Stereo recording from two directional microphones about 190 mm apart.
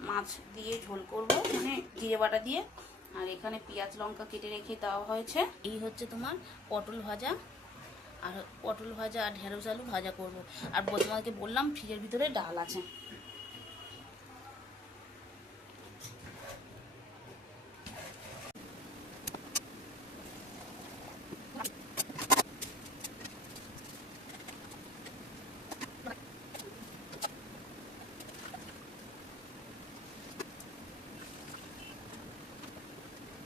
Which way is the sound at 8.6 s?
Centre (ahead or behind).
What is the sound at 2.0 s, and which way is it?
A woman's voice, 10° right (ahead or behind).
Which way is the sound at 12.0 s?
15° right (ahead or behind).